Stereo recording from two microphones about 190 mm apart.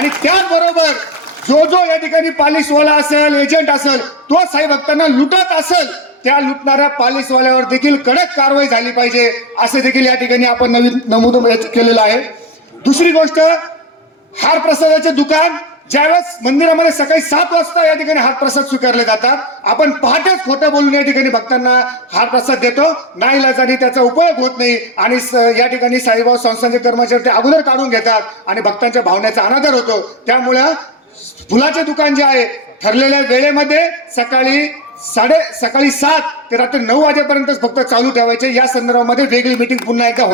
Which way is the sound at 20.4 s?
35° left (ahead or behind).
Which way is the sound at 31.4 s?
35° left (ahead or behind).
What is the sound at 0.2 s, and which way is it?
A man's voice, 35° left (ahead or behind).